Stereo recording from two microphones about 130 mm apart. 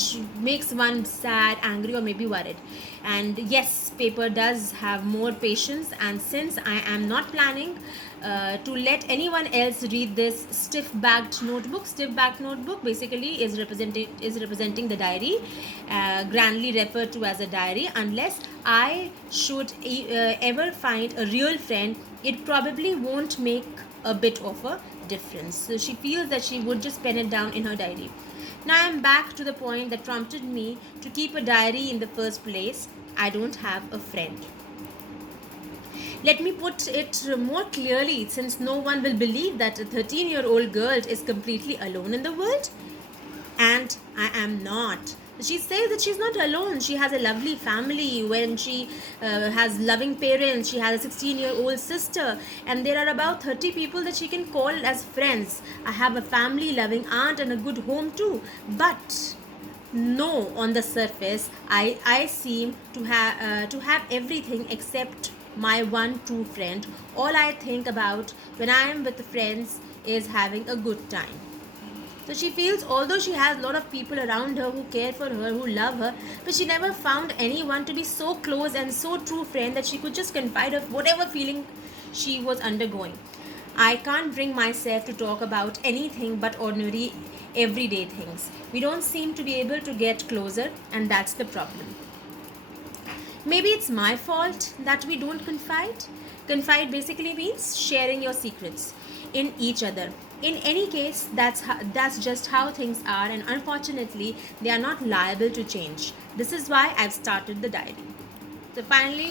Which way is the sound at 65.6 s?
20° right (ahead or behind).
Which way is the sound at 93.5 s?
25° right (ahead or behind).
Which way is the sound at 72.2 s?
25° right (ahead or behind).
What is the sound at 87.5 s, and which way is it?
A woman's voice, 15° right (ahead or behind).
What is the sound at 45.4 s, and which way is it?
A woman's voice, 25° right (ahead or behind).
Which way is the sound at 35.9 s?
25° right (ahead or behind).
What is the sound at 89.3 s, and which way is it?
A woman's voice, 15° right (ahead or behind).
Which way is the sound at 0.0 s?
25° right (ahead or behind).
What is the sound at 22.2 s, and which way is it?
A woman's voice, 25° right (ahead or behind).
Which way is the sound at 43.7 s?
25° right (ahead or behind).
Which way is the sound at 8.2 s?
25° right (ahead or behind).